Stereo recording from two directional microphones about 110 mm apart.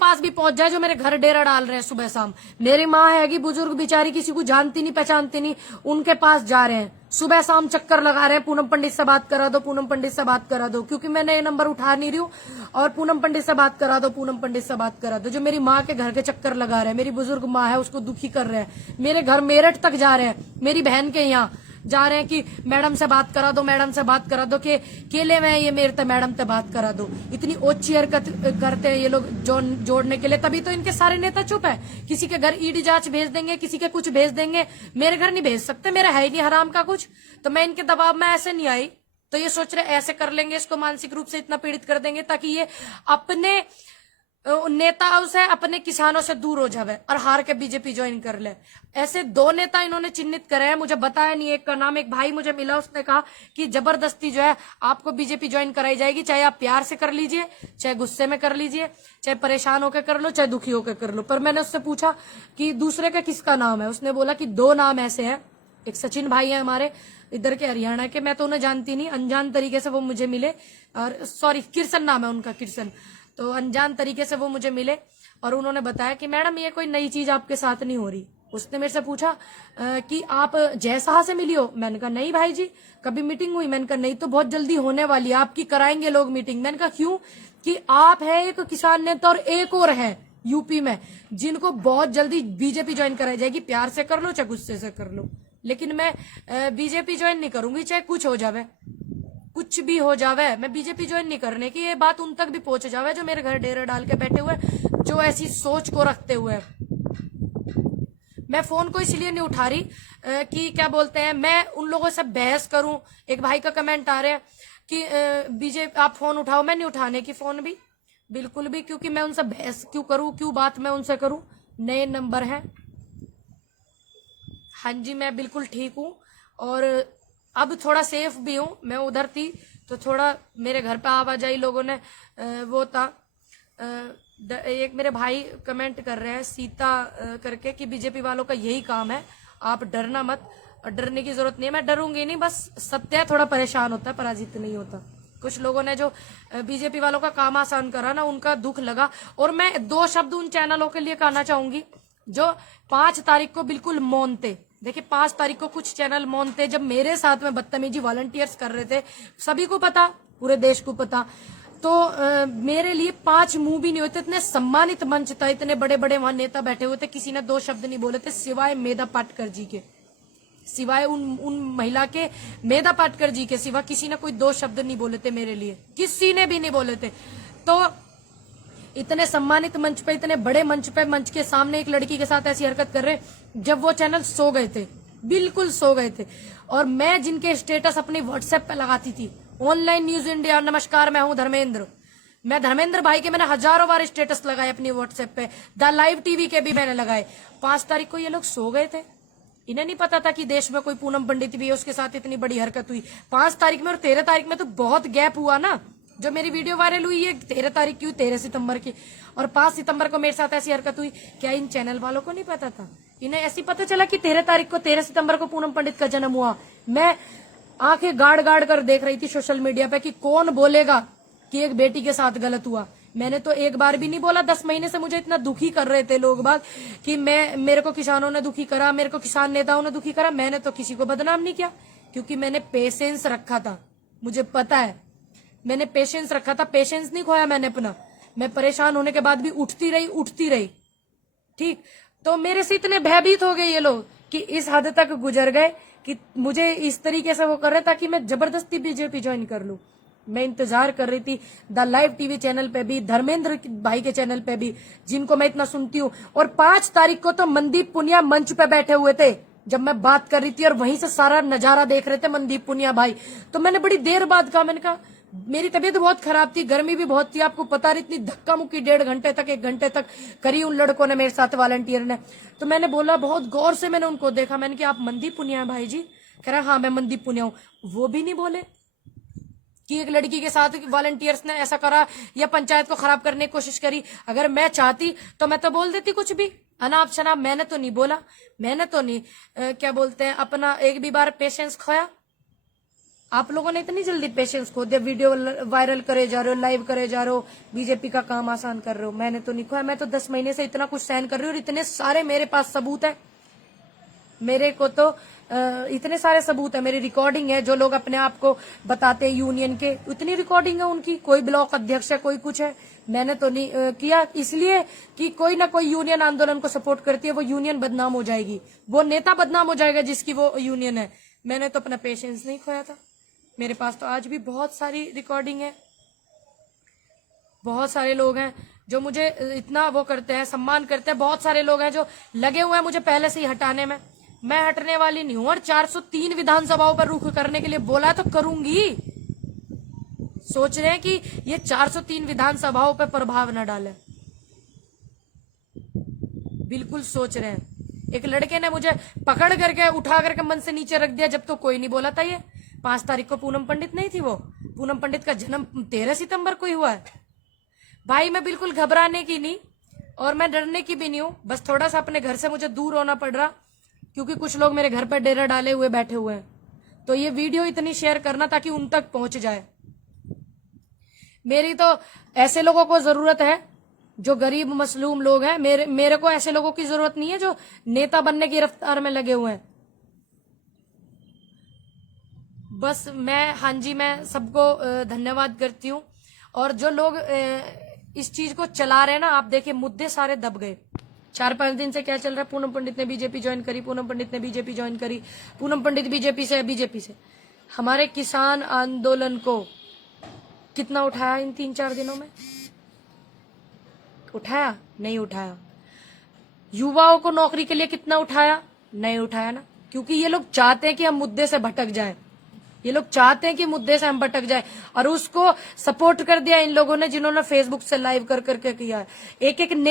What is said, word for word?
पास भी पहुंच जाए जो मेरे घर डेरा डाल रहे हैं सुबह शाम। मेरी माँ हैगी बुजुर्ग बेचारी, किसी को जानती नहीं पहचानती नहीं, उनके पास जा रहे हैं सुबह शाम, चक्कर लगा रहे हैं पूनम पंडित से बात करा दो, पूनम पंडित से बात करा दो, क्योंकि मैंने ये नंबर उठा नहीं रही हूँ, और पूनम पंडित से बात करा दो, पूनम पंडित से बात करा दो। जो मेरी माँ के घर के चक्कर लगा रहे हैं, मेरी बुजुर्ग माँ है उसको दुखी कर रहे हैं, मेरे घर मेरठ तक जा रहे हैं, मेरी बहन के यहाँ जा रहे हैं कि मैडम से बात करा दो, मैडम से बात करा दो, के केले में ये मेरे ते मैडम से बात करा दो। इतनी ओछी हरकत करते हैं ये लोग जो जोड़ने के लिए, तभी तो इनके सारे नेता चुप है। किसी के घर ईडी जांच भेज देंगे, किसी के कुछ भेज देंगे, मेरे घर नहीं भेज सकते, मेरा है ही नहीं हराम का कुछ। तो मैं इनके दबाव में ऐसे नहीं आई, तो ये सोच रहे ऐसे कर लेंगे, इसको मानसिक रूप से इतना पीड़ित कर देंगे ताकि ये अपने नेताओं से, अपने किसानों से दूर हो जावे और हार के बीजेपी ज्वाइन कर ले। ऐसे दो नेता इन्होंने चिन्हित करे हैं, मुझे बताया नहीं एक का नाम, एक भाई मुझे मिला, उसने कहा कि जबरदस्ती जो है आपको बीजेपी ज्वाइन कराई जाएगी, चाहे आप प्यार से कर लीजिए, चाहे गुस्से में कर लीजिए, चाहे परेशान होकर कर लो, चाहे दुखी होकर कर लो। पर मैंने उससे पूछा कि दूसरे का किसका नाम है, उसने बोला कि दो नाम ऐसे है, एक सचिन भाई है हमारे इधर के हरियाणा के, मैं तो उन्हें जानती नहीं, अनजान तरीके से वो मुझे मिले, और सॉरी किरसन नाम है उनका, किरसन, तो अनजान तरीके से वो मुझे मिले और उन्होंने बताया कि मैडम ये कोई नई चीज आपके साथ नहीं हो रही। उसने मेरे से पूछा आ, कि आप जय शाह से मिली हो, मैंने कहा नहीं भाई जी कभी मीटिंग हुई, मैंने कहा नहीं, तो बहुत जल्दी होने वाली है आपकी, कराएंगे लोग मीटिंग। मैंने कहा क्यों, कि आप है एक किसान नेता और एक और है यूपी में जिनको बहुत जल्दी बीजेपी ज्वाइन कराई जाएगी, प्यार से कर लो चाहे गुस्से से कर लो, लेकिन मैं बीजेपी ज्वाइन नहीं करूंगी, चाहे कुछ हो जावे, कुछ भी हो जावे, मैं बीजेपी ज्वाइन नहीं करने की। ये बात उन तक भी पहुंच जावे जो मेरे घर डेरा डाल के बैठे हुए, जो ऐसी सोच को रखते हुए। मैं फोन को इसलिए नहीं उठा रही कि क्या बोलते हैं मैं उन लोगों से बहस करूं। एक भाई का कमेंट आ रहा है कि बीजेपी आप फोन उठाओ, मैं नहीं उठाने की फोन भी, बिल्कुल भी, क्योंकि मैं उनसे बहस क्यों करूं, क्यों बात मैं उनसे करूं। नए नंबर है, हाँ जी मैं बिल्कुल ठीक हूं और अब थोड़ा सेफ भी हूँ। मैं उधर थी तो थोड़ा मेरे घर पे आवाजाही लोगों ने वो था। एक मेरे भाई कमेंट कर रहे हैं सीता करके कि बीजेपी वालों का यही काम है, आप डरना मत, डरने की जरूरत नहीं है। मैं डरूंगी नहीं, बस सत्य है थोड़ा परेशान होता है, पराजित नहीं होता। कुछ लोगों ने जो बीजेपी वालों का काम आसान करा ना, उनका दुख लगा। और मैं दो शब्द उन चैनलों के लिए कहना चाहूंगी जो पांच तारीख को बिल्कुल मौन थे। देखिए पांच तारीख को कुछ चैनल मौन थे जब मेरे साथ में बदतमीजी वॉलंटियर्स कर रहे थे, सभी को पता, पूरे देश को पता। तो आ, मेरे लिए पांच मुंह भी नहीं होते, इतने सम्मानित मंच था, इतने बड़े बड़े वहां नेता बैठे हुए थे, किसी ने दो शब्द नहीं बोले थे सिवाय मेधा पाटकर जी के, सिवाय उन उन महिला के मेधा पाटकर जी के सिवा किसी ने कोई दो शब्द नहीं बोले थे मेरे लिए, किसी ने भी नहीं बोले थे। तो इतने सम्मानित मंच पे, इतने बड़े मंच पे, मंच के सामने एक लड़की के साथ ऐसी हरकत कर रहे जब वो चैनल सो गए थे, बिल्कुल सो गए थे। और मैं जिनके स्टेटस अपनी व्हाट्सएप पे लगाती थी, ऑनलाइन न्यूज इंडिया, नमस्कार मैं हूं धर्मेंद्र, मैं धर्मेंद्र भाई के मैंने हजारों बार स्टेटस लगाए अपनी व्हाट्सएप पे, द लाइव टीवी के भी मैंने लगाए। पांच तारीख को ये लोग सो गए थे, इन्हें नहीं पता था कि देश में कोई पूनम पंडित भी है, उसके साथ इतनी बड़ी हरकत हुई पांच तारीख में। और तेरह तारीख में तो बहुत गैप हुआ ना, जो मेरी वीडियो वायरल हुई है तेरह तारीख की हुई, तेरह सितंबर की, और पांच सितंबर को मेरे साथ ऐसी हरकत हुई। क्या इन चैनल वालों को नहीं पता इन्हें ऐसी पता चला कि तेरह तारीख को तेरह सितंबर को पूनम पंडित का जन्म हुआ। मैं आंखें गाड़ गाड़ कर देख रही थी सोशल मीडिया पे कि कौन बोलेगा कि एक बेटी के साथ गलत हुआ। मैंने तो एक बार भी नहीं बोला। दस महीने से मुझे इतना दुखी कर रहे थे लोग बाग कि मैं मेरे को किसानों ने दुखी करा, मेरे को किसान नेताओं ने दुखी करा। मैंने तो किसी को बदनाम नहीं किया क्योंकि मैंने पेशेंस रखा था। मुझे पता है मैंने पेशेंस रखा था, पेशेंस नहीं खोया मैंने अपना। मैं परेशान होने के बाद भी उठती रही उठती रही ठीक। तो मेरे से इतने भयभीत हो गए ये लोग कि इस हद तक गुजर गए कि मुझे इस तरीके से वो कर रहे ताकि मैं जबरदस्ती बीजेपी ज्वाइन कर लूं। मैं इंतजार कर रही थी द लाइव टीवी चैनल पे भी, धर्मेंद्र भाई के चैनल पे भी, जिनको मैं इतना सुनती हूँ। और पांच तारीख को तो मनदीप पुनिया मंच पे बैठे हुए थे जब मैं बात कर रही थी और वहीं से सारा नजारा देख रहे थे मनदीप पुनिया भाई। तो मैंने बड़ी देर बाद कहा, मैंने कहा मेरी तबीयत बहुत खराब थी, गर्मी भी बहुत थी, आपको पता रही, इतनी धक्का मुक्की डेढ़ घंटे तक एक घंटे तक करी उन लड़कों ने मेरे साथ, वॉलंटियर ने। तो मैंने बोला, बहुत गौर से मैंने उनको देखा, मैंने कहा आप मनदीप पुनिया हैं भाई जी? कह रहा हाँ मैं मनदीप पुनिया हूँ। वो भी नहीं बोले कि एक लड़की के साथ वॉलंटियर्स ने ऐसा करा या पंचायत को खराब करने की कोशिश करी। अगर मैं चाहती तो मैं तो बोल देती कुछ भी अनाप शनाप। मैंने तो नहीं बोला, मैंने तो नहीं आ, क्या बोलते हैं अपना एक भी बार पेशेंस खोया। आप लोगों ने इतनी जल्दी पेशेंस खो दिया, वीडियो वायरल करे जा रहे हो, लाइव करे जा रहे हो, बीजेपी का काम आसान कर रहे हो। मैंने तो नहीं खोया। मैं तो दस महीने से इतना कुछ सहन कर रही हूँ और इतने सारे मेरे पास सबूत है। मेरे को तो आ, इतने सारे सबूत है, मेरी रिकॉर्डिंग है। जो लोग अपने आप को बताते हैं यूनियन के, उतनी रिकॉर्डिंग है उनकी। कोई ब्लॉक अध्यक्ष है, कोई कुछ है। मैंने तो नहीं आ, किया, इसलिए कि कोई ना कोई यूनियन आंदोलन को सपोर्ट करती है, वो यूनियन बदनाम हो जाएगी, वो नेता बदनाम हो जाएगा जिसकी वो यूनियन है। मैंने तो अपना पेशेंस नहीं खोया था। मेरे पास तो आज भी बहुत सारी रिकॉर्डिंग है। बहुत सारे लोग हैं जो मुझे इतना वो करते हैं, सम्मान करते हैं। बहुत सारे लोग हैं जो लगे हुए हैं मुझे पहले से ही हटाने में। मैं हटने वाली नहीं हूं और चार सौ तीन विधानसभाओं पर रुख करने के लिए बोला है तो करूंगी। सोच रहे हैं कि ये चार सौ तीन विधानसभाओं पर प्रभाव न डाले, बिल्कुल सोच रहे हैं। एक लड़के ने मुझे पकड़ करके उठा करके मन से नीचे रख दिया जब तो कोई नहीं बोला था। ये पांच तारीख को पूनम पंडित नहीं थी, वो पूनम पंडित का जन्म तेरह सितंबर को ही हुआ है। भाई मैं बिल्कुल घबराने की नहीं और मैं डरने की भी नहीं हूं, बस थोड़ा सा अपने घर से मुझे दूर होना पड़ रहा क्योंकि कुछ लोग मेरे घर पर डेरा डाले हुए बैठे हुए हैं। तो ये वीडियो इतनी शेयर करना ताकि उन तक पहुंच जाए। मेरी तो ऐसे लोगों को जरूरत है जो गरीब मसलूम लोग हैं। मेरे मेरे को ऐसे लोगों की जरूरत नहीं है जो नेता बनने की रफ्तार में लगे हुए हैं। बस मैं हाँ जी मैं सबको धन्यवाद करती हूँ। और जो लोग इस चीज को चला रहे हैं ना, आप देखिए मुद्दे सारे दब गए। चार पांच दिन से क्या चल रहा है, पूनम पंडित ने बीजेपी ज्वाइन करी, पूनम पंडित ने बीजेपी ज्वाइन करी, पूनम पंडित बीजेपी से बीजेपी से। हमारे किसान आंदोलन को कितना उठाया इन तीन चार दिनों में? उठाया? नहीं उठाया। युवाओं को नौकरी के लिए कितना उठाया? नहीं उठाया ना, क्योंकि ये लोग चाहते हैं कि हम मुद्दे से भटक जाएं। ये लोग चाहते हैं कि मुद्दे से हम भटक जाए और उसको सपोर्ट कर दिया इन लोगों ने जिन्होंने फेसबुक से लाइव कर करके किया है। एक एक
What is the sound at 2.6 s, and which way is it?
A woman's voice, 25° right (ahead or behind).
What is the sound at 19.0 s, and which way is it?
A woman's voice, 35° right (ahead or behind).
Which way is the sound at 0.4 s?
30° right (ahead or behind).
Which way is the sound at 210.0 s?
30° right (ahead or behind).